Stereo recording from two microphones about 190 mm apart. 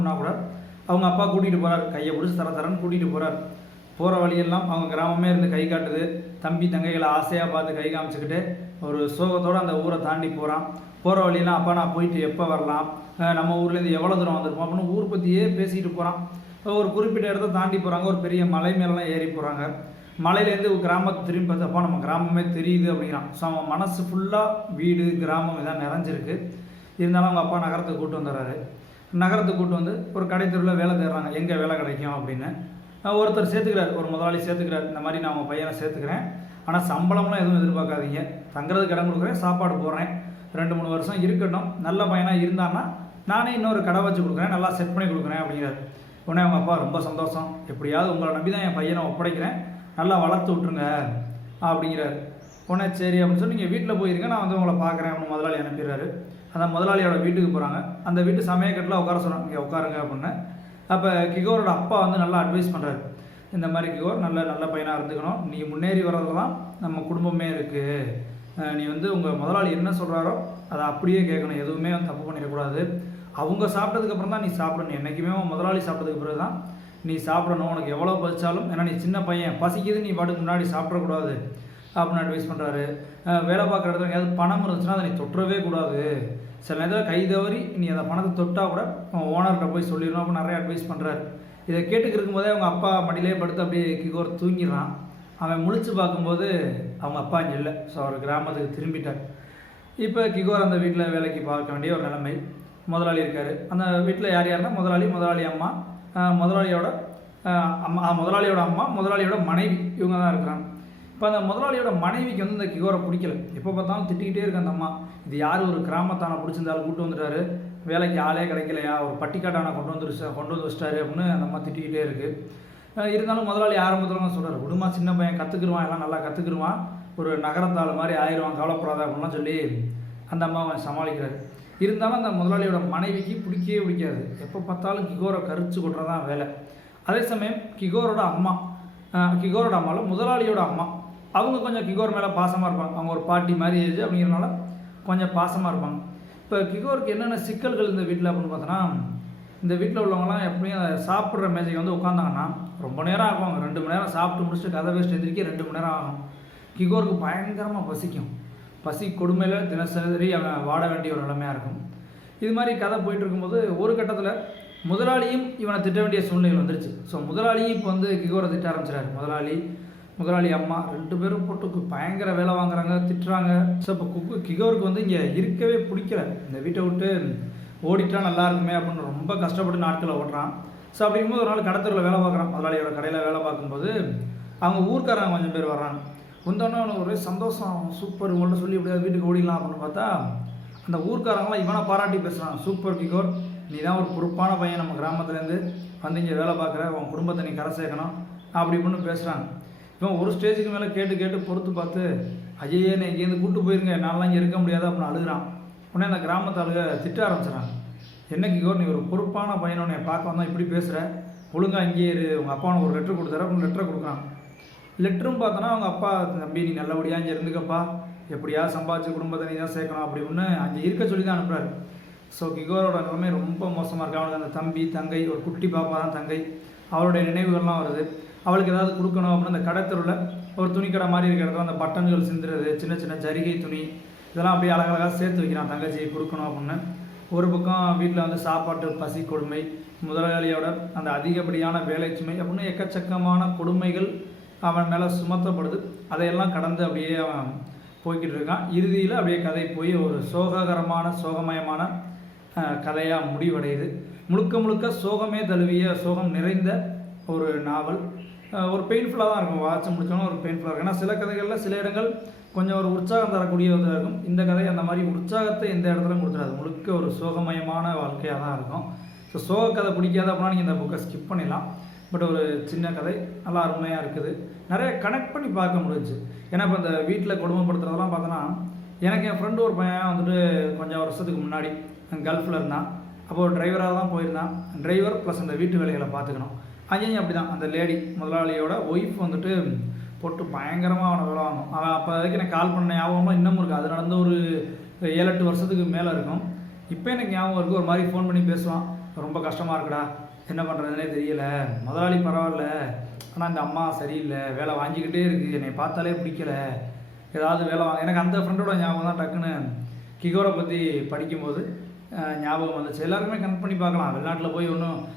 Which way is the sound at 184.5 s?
5° left (ahead or behind).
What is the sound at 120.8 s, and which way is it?
A man's voice, 10° left (ahead or behind).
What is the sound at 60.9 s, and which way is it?
A man's voice, 10° left (ahead or behind).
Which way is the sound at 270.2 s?
5° left (ahead or behind).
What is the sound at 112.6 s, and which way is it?
A man's voice, 10° left (ahead or behind).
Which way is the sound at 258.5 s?
5° left (ahead or behind).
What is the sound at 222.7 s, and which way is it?
A man's voice, 5° left (ahead or behind).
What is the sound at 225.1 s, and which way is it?
A man's voice, 10° left (ahead or behind).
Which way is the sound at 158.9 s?
5° left (ahead or behind).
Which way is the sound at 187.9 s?
10° left (ahead or behind).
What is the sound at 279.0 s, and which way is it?
A man's voice, 5° left (ahead or behind).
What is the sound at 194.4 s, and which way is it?
A man's voice, 15° left (ahead or behind).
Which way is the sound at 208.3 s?
10° left (ahead or behind).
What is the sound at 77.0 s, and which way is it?
A man's voice, 10° left (ahead or behind).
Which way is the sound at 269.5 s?
10° left (ahead or behind).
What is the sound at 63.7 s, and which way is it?
A man's voice, 5° left (ahead or behind).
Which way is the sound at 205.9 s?
10° left (ahead or behind).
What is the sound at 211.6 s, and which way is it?
A man's voice, 10° left (ahead or behind).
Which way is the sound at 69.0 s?
5° left (ahead or behind).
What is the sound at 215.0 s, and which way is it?
A man's voice, 5° left (ahead or behind).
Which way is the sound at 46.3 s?
10° left (ahead or behind).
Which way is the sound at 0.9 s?
10° left (ahead or behind).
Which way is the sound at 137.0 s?
10° left (ahead or behind).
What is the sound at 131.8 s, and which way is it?
A man's voice, 5° left (ahead or behind).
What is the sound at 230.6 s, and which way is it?
A man's voice, 5° left (ahead or behind).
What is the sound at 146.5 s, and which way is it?
A man's voice, 10° left (ahead or behind).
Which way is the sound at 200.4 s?
5° left (ahead or behind).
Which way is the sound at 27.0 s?
10° left (ahead or behind).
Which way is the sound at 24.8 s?
10° left (ahead or behind).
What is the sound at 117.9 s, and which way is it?
A man's voice, 5° left (ahead or behind).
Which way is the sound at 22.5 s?
10° left (ahead or behind).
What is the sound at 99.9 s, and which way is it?
A man's voice, 5° left (ahead or behind).